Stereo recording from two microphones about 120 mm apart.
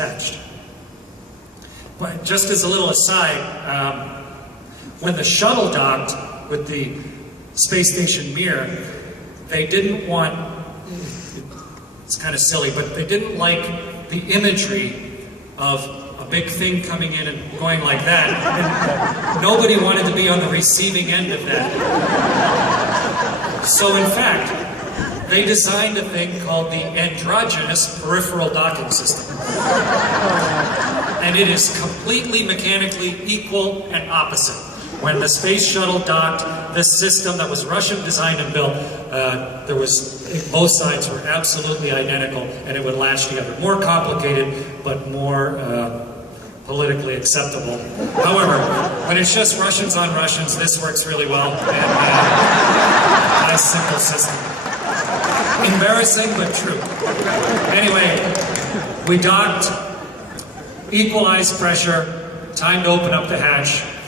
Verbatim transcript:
attached. But just as a little aside, um, when the shuttle docked with the space station Mir, they didn't want, it's kind of silly, but they didn't like the imagery of a big thing coming in and going like that. And nobody wanted to be on the receiving end of that. So in fact, they designed a thing called the androgynous peripheral docking system. And it is completely mechanically equal and opposite. When the space shuttle docked, this system that was Russian designed and built, uh, there was, both sides were absolutely identical, and it would latch together. More complicated, but more uh, politically acceptable. However, when it's just Russians on Russians, this works really well. And, uh, nice simple system. Embarrassing, but true. Anyway, we docked, equalized pressure, time to open up the hatch.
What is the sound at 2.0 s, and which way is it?
A man's voice, 25° right (ahead or behind).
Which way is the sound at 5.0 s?
25° right (ahead or behind).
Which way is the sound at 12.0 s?
30° right (ahead or behind).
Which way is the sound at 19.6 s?
25° right (ahead or behind).